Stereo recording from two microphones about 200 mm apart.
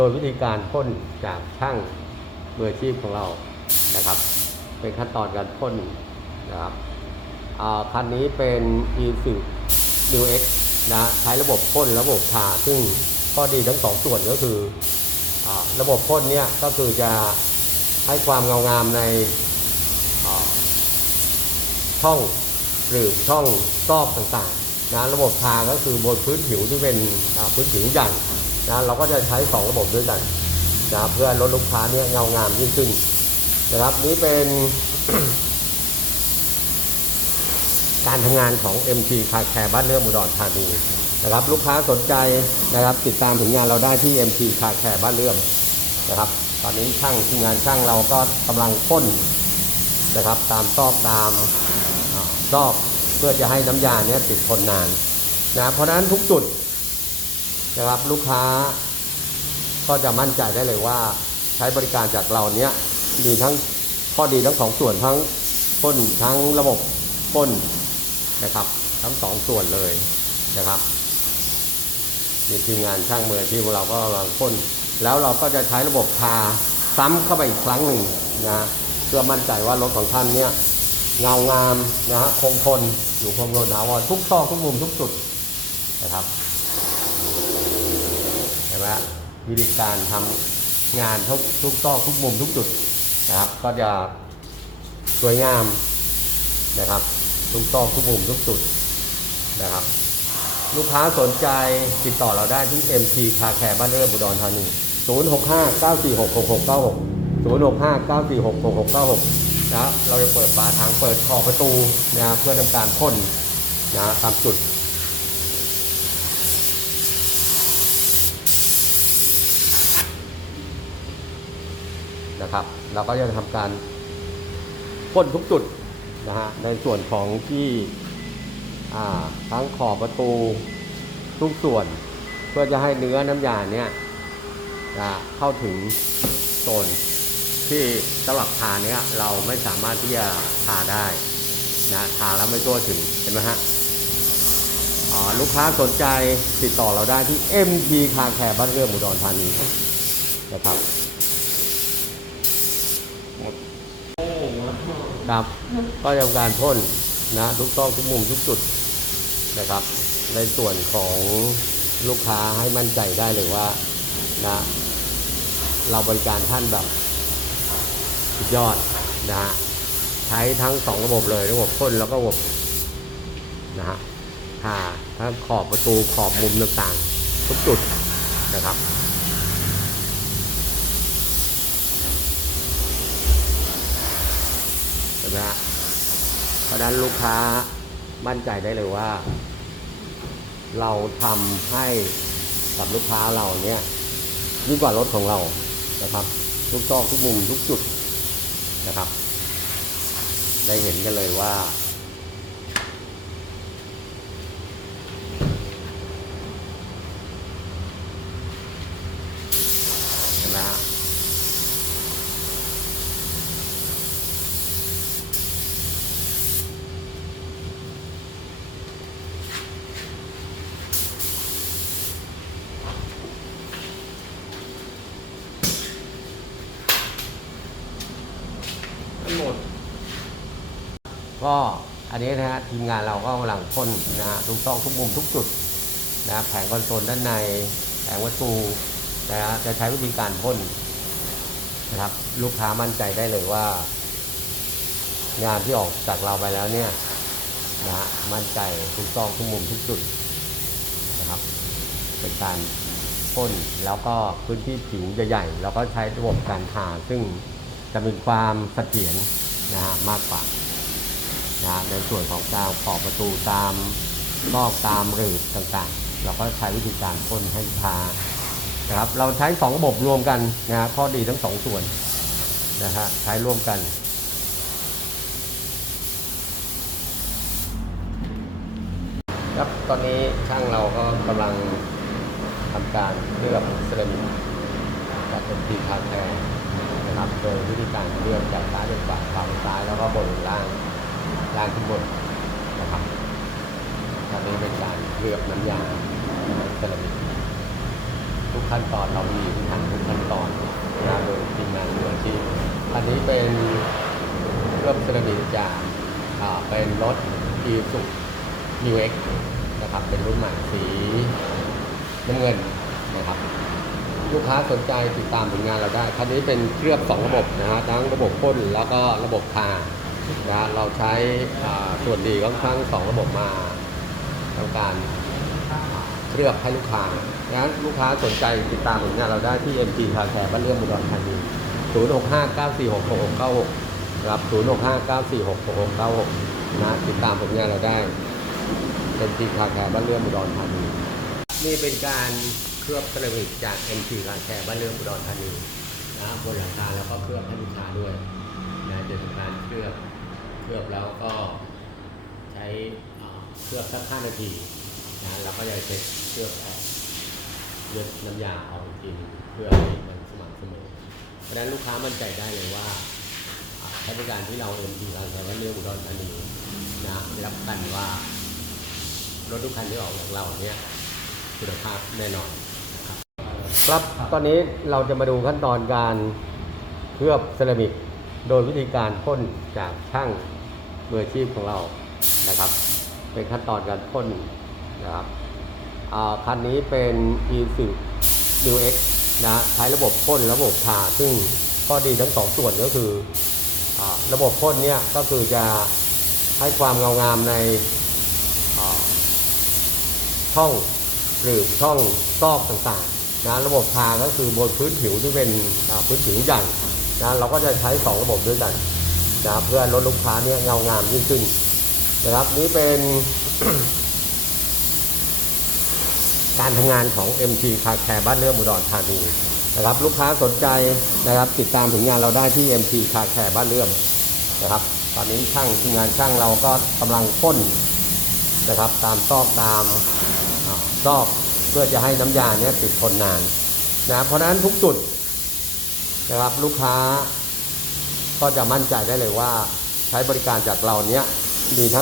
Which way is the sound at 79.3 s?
20° right (ahead or behind).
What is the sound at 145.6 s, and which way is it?
Speech, centre (ahead or behind).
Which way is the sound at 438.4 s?
10° right (ahead or behind).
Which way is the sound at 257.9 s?
10° right (ahead or behind).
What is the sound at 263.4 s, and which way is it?
Speech, 15° right (ahead or behind).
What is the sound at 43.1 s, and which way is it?
Speech, 30° right (ahead or behind).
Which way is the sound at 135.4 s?
5° right (ahead or behind).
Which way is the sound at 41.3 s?
15° right (ahead or behind).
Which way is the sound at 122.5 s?
5° right (ahead or behind).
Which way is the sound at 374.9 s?
10° right (ahead or behind).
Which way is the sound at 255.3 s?
10° right (ahead or behind).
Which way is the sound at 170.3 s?
5° right (ahead or behind).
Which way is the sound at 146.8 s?
15° right (ahead or behind).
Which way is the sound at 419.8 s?
15° right (ahead or behind).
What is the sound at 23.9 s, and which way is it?
Speech, 10° right (ahead or behind).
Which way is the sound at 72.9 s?
10° right (ahead or behind).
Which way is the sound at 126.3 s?
20° right (ahead or behind).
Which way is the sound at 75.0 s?
10° right (ahead or behind).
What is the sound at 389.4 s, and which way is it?
Speech, 15° right (ahead or behind).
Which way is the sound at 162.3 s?
15° right (ahead or behind).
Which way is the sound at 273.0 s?
5° right (ahead or behind).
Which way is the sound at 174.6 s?
Centre (ahead or behind).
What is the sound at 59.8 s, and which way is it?
Speech, 10° right (ahead or behind).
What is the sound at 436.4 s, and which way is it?
Speech, 15° right (ahead or behind).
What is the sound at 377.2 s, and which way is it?
Speech, 15° right (ahead or behind).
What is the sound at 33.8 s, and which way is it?
Speech, 20° right (ahead or behind).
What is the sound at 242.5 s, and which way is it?
Speech, 15° right (ahead or behind).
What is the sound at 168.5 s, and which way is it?
Speech, 10° right (ahead or behind).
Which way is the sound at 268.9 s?
5° right (ahead or behind).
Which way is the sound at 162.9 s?
20° right (ahead or behind).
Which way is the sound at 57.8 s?
15° right (ahead or behind).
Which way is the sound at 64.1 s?
10° right (ahead or behind).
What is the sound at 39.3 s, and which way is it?
Speech, 10° right (ahead or behind).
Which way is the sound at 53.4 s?
15° right (ahead or behind).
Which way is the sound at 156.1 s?
10° right (ahead or behind).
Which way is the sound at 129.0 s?
15° right (ahead or behind).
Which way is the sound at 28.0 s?
10° right (ahead or behind).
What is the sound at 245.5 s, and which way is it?
Speech, 10° right (ahead or behind).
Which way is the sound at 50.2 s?
10° right (ahead or behind).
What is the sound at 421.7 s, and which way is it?
Speech, 30° right (ahead or behind).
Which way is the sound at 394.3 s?
10° right (ahead or behind).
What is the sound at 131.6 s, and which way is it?
Speech, 20° right (ahead or behind).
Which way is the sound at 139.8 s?
Centre (ahead or behind).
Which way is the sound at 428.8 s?
10° right (ahead or behind).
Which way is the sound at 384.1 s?
5° right (ahead or behind).